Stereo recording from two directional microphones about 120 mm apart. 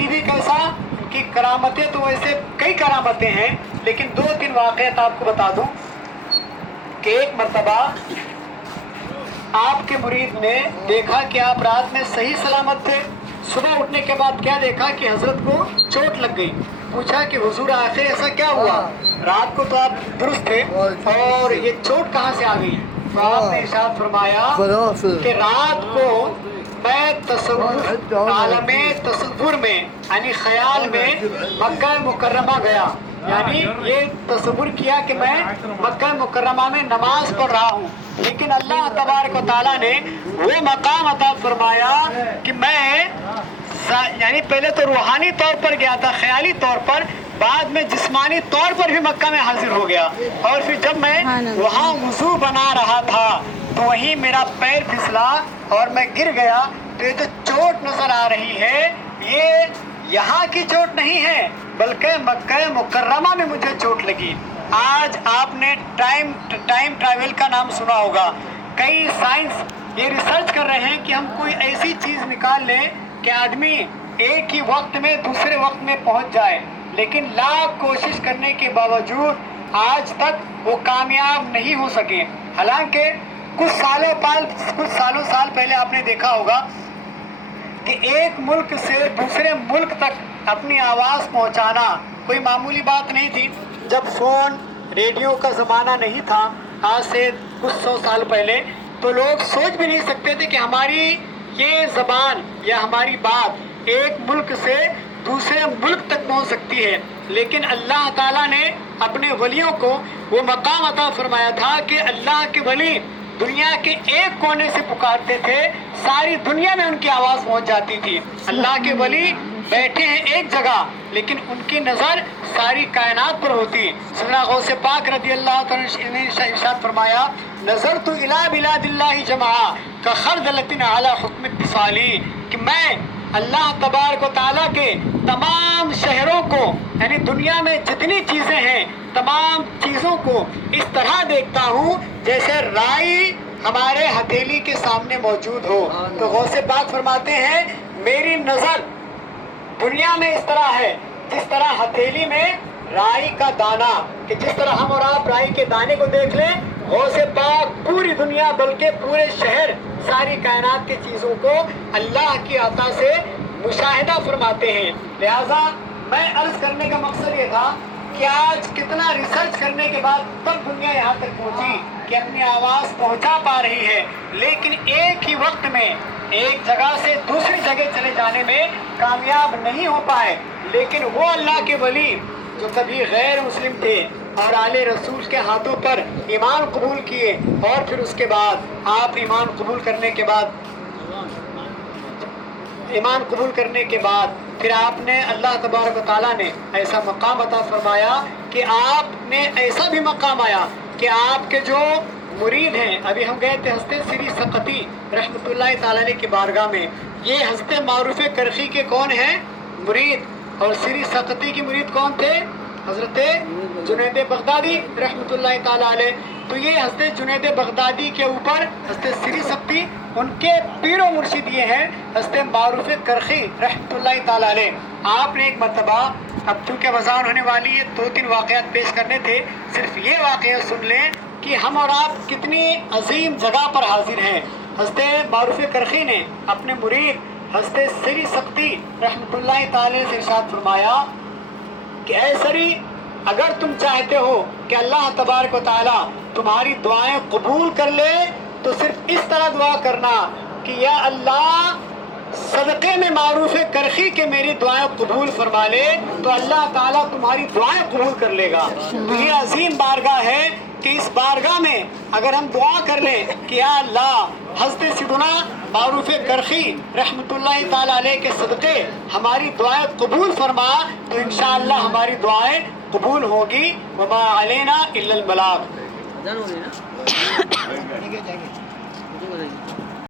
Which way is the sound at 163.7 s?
5° right (ahead or behind).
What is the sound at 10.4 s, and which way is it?
Speech, 10° right (ahead or behind).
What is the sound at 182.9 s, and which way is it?
Speech, 10° right (ahead or behind).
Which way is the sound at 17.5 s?
5° right (ahead or behind).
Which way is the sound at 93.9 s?
30° right (ahead or behind).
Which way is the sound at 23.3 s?
Centre (ahead or behind).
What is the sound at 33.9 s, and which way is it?
A man's voice, 10° right (ahead or behind).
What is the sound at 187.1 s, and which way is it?
Speech, 5° right (ahead or behind).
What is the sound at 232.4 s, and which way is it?
Speech, 15° right (ahead or behind).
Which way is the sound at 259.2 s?
20° right (ahead or behind).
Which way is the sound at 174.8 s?
50° right (ahead or behind).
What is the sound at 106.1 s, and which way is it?
A woman's voice, centre (ahead or behind).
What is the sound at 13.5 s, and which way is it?
Speech, 5° right (ahead or behind).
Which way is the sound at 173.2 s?
5° left (ahead or behind).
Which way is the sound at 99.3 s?
40° right (ahead or behind).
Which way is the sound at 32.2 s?
Centre (ahead or behind).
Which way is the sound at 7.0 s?
Centre (ahead or behind).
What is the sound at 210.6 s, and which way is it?
Speech, 5° right (ahead or behind).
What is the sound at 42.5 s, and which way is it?
Speech, 5° right (ahead or behind).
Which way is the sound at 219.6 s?
15° right (ahead or behind).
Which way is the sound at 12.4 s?
20° right (ahead or behind).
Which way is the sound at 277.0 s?
10° left (ahead or behind).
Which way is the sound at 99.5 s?
20° right (ahead or behind).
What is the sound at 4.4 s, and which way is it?
Speech, 10° right (ahead or behind).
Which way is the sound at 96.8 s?
10° right (ahead or behind).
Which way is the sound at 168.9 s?
35° left (ahead or behind).